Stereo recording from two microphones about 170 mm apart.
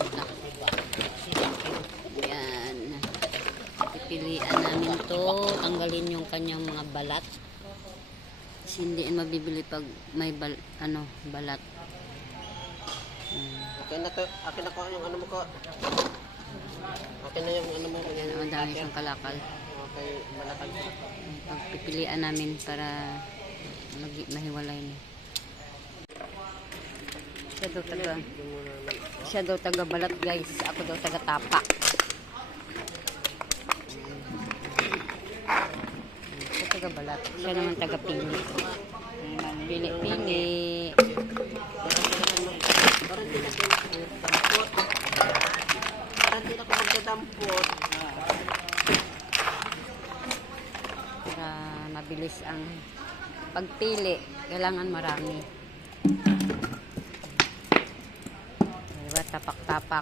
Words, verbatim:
Yan. Pipilian namin to. Tanggalin yung kanyang mga balat. Kasi hindi mabibili pag may bal ano, balat. Hmm. Akin na, akin na ko yung ano mo ko. Akin na yung ano mo. Yan, ang dami siyang kalakal. Okay, malakal. Pagpipilian namin para mag mahiwalay niya. Siya daw taga, siya daw taga balat guys. Ako daw taga tapa. Siya taga balat. Siya naman taga pili. Pili-pili. Parang hindi na dampot. Parang hindi na ko magkadampot. Para mabilis ang pagpili. Kailangan marami. Diba? Tapak-tapak.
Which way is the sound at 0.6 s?
55° left (ahead or behind).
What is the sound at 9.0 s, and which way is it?
Speech, 25° left (ahead or behind).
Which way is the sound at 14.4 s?
10° left (ahead or behind).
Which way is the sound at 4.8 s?
35° left (ahead or behind).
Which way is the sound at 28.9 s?
20° left (ahead or behind).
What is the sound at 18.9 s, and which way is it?
Speech, 10° left (ahead or behind).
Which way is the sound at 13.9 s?
25° left (ahead or behind).